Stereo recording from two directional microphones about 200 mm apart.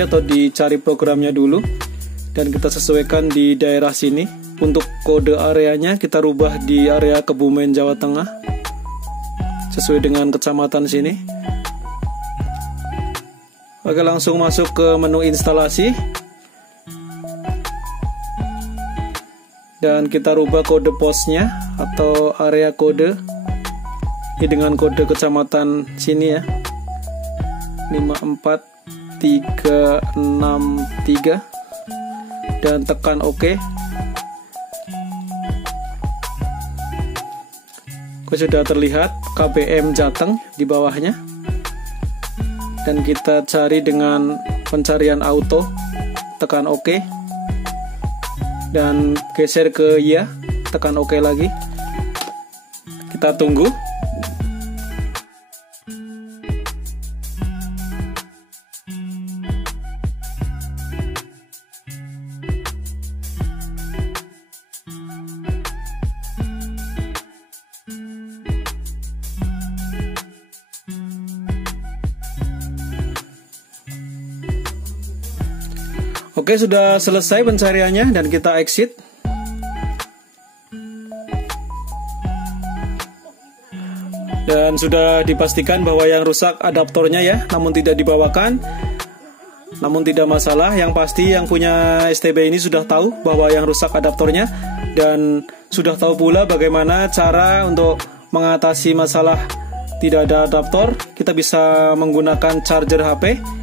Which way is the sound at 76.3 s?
50° right (ahead or behind).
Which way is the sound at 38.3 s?
55° right (ahead or behind).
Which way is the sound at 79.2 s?
Centre (ahead or behind).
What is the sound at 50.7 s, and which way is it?
Speech, 55° right (ahead or behind).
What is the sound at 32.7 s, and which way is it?
Speech, 55° right (ahead or behind).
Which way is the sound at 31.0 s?
Centre (ahead or behind).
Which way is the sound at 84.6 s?
45° right (ahead or behind).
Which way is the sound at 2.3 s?
55° right (ahead or behind).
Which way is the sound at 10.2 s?
55° right (ahead or behind).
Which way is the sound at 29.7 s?
60° right (ahead or behind).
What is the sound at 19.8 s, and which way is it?
Speech, 55° right (ahead or behind).